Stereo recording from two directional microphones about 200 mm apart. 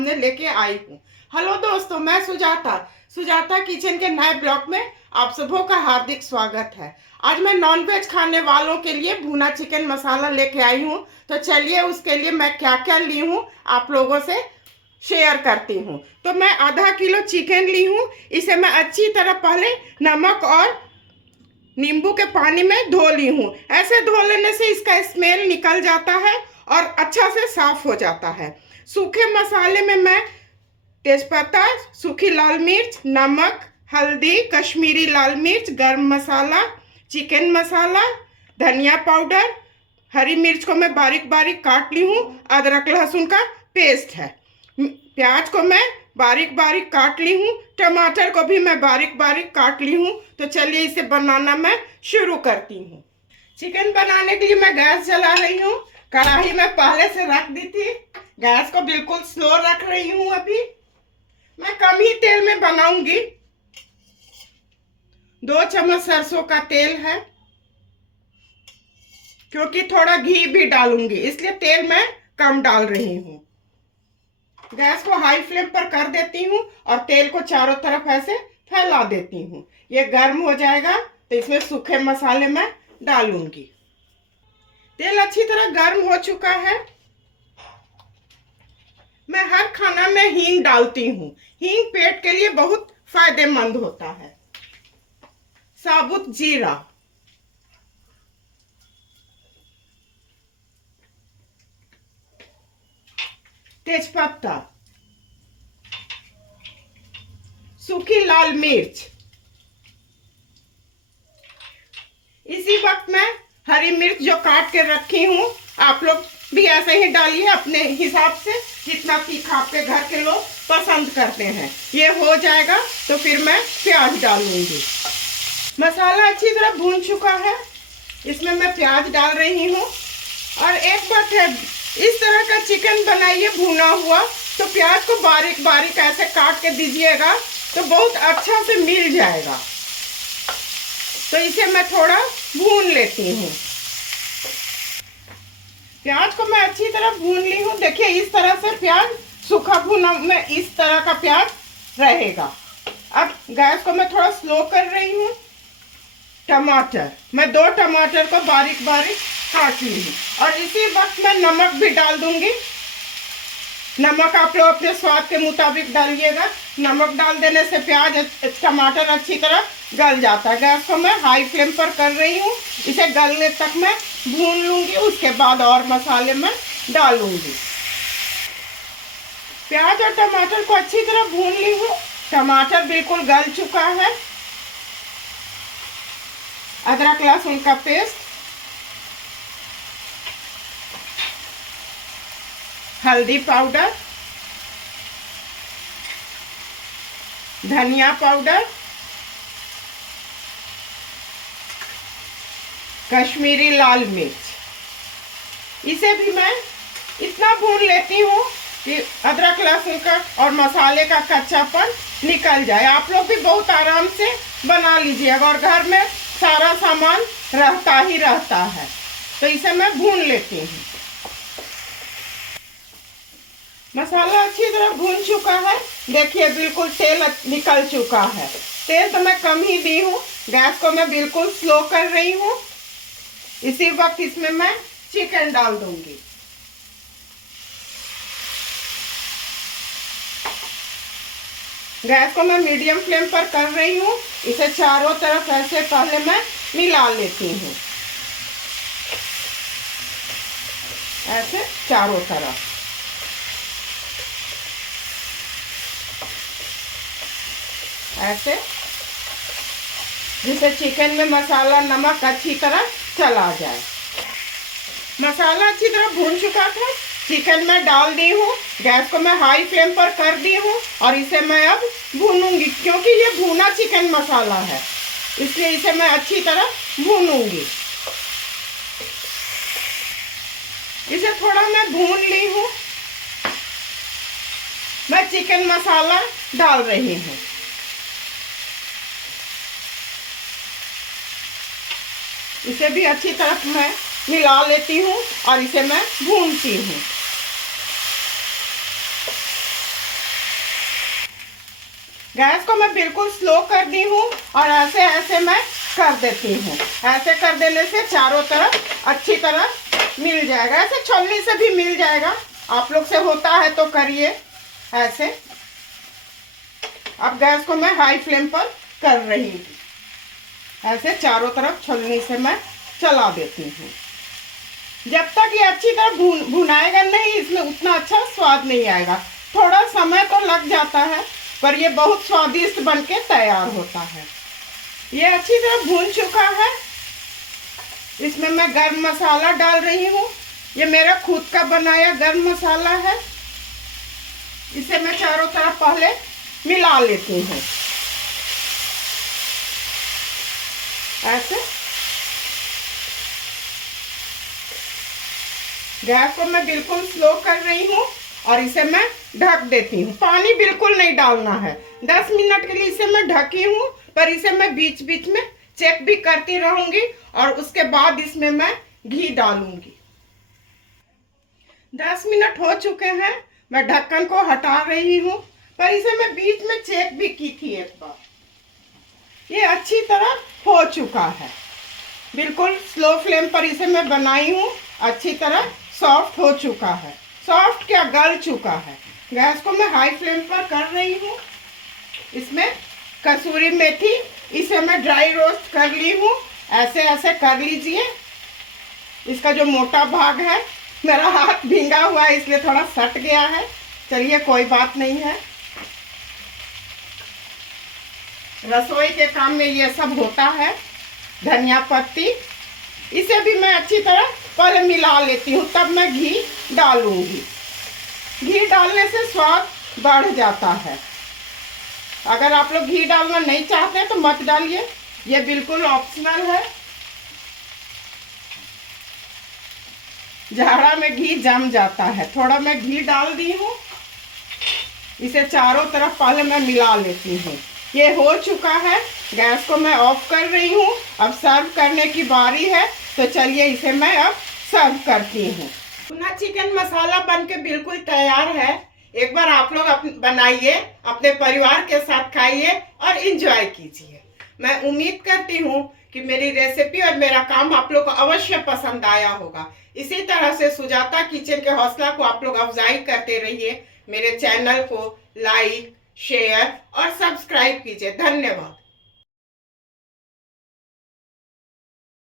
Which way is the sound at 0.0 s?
25° right (ahead or behind).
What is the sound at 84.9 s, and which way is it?
A woman's voice, 50° left (ahead or behind).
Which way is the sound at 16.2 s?
40° right (ahead or behind).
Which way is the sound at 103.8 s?
50° left (ahead or behind).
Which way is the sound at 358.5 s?
45° left (ahead or behind).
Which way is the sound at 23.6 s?
45° right (ahead or behind).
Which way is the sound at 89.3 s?
60° left (ahead or behind).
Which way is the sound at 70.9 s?
50° left (ahead or behind).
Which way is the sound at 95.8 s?
50° left (ahead or behind).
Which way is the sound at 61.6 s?
55° left (ahead or behind).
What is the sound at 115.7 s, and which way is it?
Frying, 45° left (ahead or behind).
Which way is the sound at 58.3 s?
55° left (ahead or behind).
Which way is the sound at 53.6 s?
55° left (ahead or behind).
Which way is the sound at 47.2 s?
40° right (ahead or behind).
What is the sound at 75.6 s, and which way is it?
A woman's voice, 55° left (ahead or behind).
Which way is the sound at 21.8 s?
50° right (ahead or behind).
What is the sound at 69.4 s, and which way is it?
A woman's voice, 60° left (ahead or behind).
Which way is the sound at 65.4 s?
55° left (ahead or behind).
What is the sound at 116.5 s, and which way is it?
A woman's voice, 50° left (ahead or behind).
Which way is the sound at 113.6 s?
50° left (ahead or behind).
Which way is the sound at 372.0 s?
50° left (ahead or behind).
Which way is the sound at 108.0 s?
45° left (ahead or behind).